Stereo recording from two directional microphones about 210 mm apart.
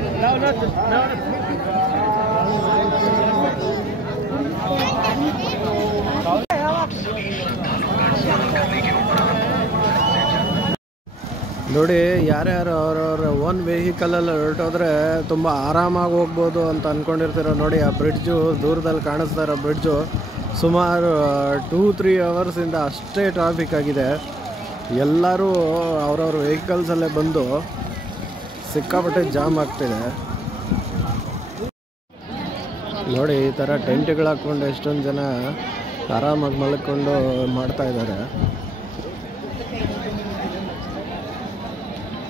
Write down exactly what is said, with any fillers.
No, not the, no, ನೋಡಿ ಯಾರ್ಯಾರು ಅವ್ರವ್ರ ಓನ್ ವೆಹಿಕಲಲ್ಲಿ ಹೊರಟೋದ್ರೆ ತುಂಬ ಆರಾಮಾಗಿ ಹೋಗ್ಬೋದು ಅಂತ ಅಂದ್ಕೊಂಡಿರ್ತೀರೋ ನೋಡಿ. ಆ ಬ್ರಿಡ್ಜು ದೂರದಲ್ಲಿ ಕಾಣಿಸ್ತಾ ಇರೋ ಬ್ರಿಡ್ಜು ಸುಮಾರು ಟೂ ತ್ರೀ ಅವರ್ಸಿಂದ ಅಷ್ಟೇ ಟ್ರಾಫಿಕ್ ಆಗಿದೆ. ಎಲ್ಲರೂ ಅವ್ರವ್ರ ವೆಹಿಕಲ್ಸಲ್ಲೇ ಬಂದು ಸಿಕ್ಕಾಪಟ್ಟೆ ಜಾಮ್ ಆಗ್ತಿದೆ ನೋಡಿ. ಈ ಥರ ಟೆಂಟ್ಗಳು ಹಾಕ್ಕೊಂಡು ಎಷ್ಟೊಂದು ಜನ ಆರಾಮಾಗಿ ಮಲ್ಕೊಂಡು ಮಾಡ್ತಾ ಇದ್ದಾರೆ.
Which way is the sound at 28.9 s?
Centre (ahead or behind).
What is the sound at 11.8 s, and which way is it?
Speech, centre (ahead or behind).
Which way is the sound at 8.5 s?
50° left (ahead or behind).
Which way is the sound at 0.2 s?
45° right (ahead or behind).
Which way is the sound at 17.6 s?
Centre (ahead or behind).